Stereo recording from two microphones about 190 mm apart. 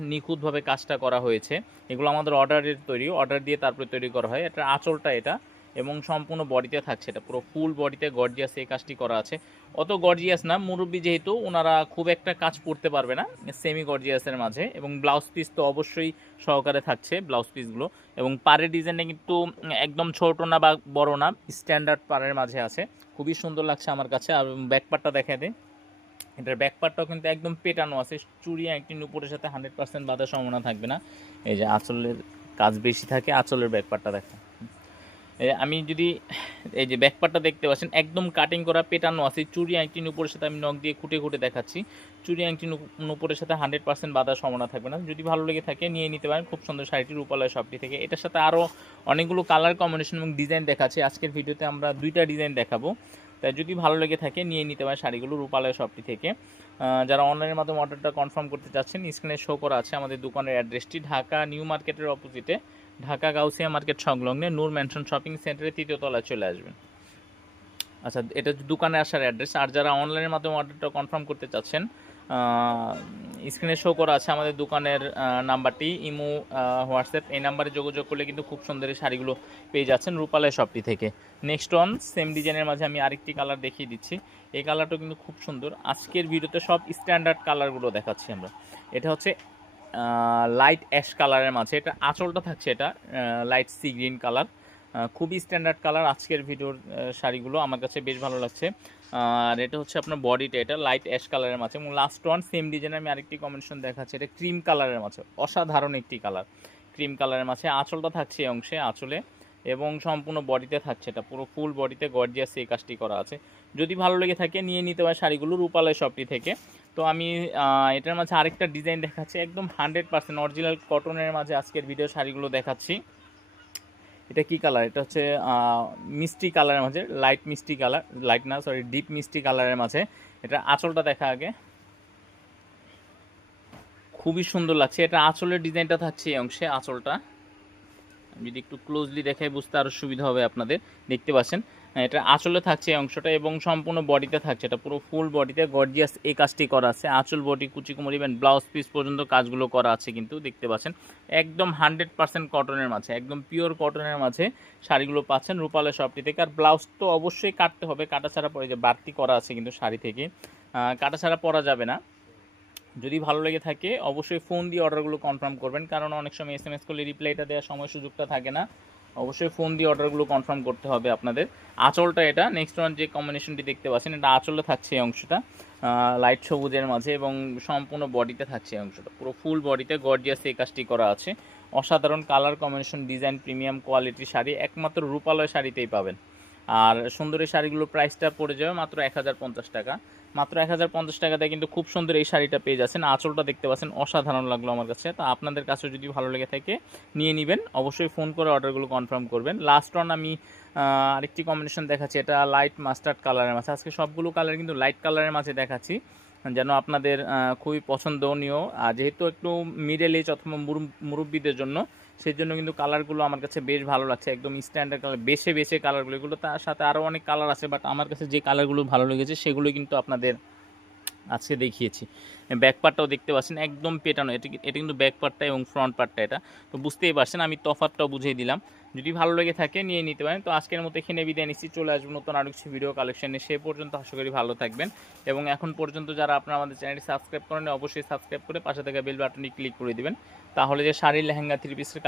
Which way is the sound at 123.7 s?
5° right (ahead or behind).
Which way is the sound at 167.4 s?
25° right (ahead or behind).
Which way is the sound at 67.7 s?
5° right (ahead or behind).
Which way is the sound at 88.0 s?
10° right (ahead or behind).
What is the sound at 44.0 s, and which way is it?
Speech, 10° right (ahead or behind).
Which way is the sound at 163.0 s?
10° right (ahead or behind).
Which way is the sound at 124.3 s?
15° right (ahead or behind).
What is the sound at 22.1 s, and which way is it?
Speech, 15° right (ahead or behind).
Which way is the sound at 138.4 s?
Centre (ahead or behind).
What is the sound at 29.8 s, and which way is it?
A man's voice, 35° right (ahead or behind).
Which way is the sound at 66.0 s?
5° right (ahead or behind).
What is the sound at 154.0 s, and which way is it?
Speech, 15° right (ahead or behind).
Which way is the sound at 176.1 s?
15° right (ahead or behind).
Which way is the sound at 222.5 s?
10° right (ahead or behind).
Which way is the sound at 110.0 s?
10° right (ahead or behind).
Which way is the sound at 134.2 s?
10° right (ahead or behind).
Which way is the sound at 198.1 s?
15° right (ahead or behind).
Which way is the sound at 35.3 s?
5° right (ahead or behind).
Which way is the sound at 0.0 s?
5° right (ahead or behind).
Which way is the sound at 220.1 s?
15° right (ahead or behind).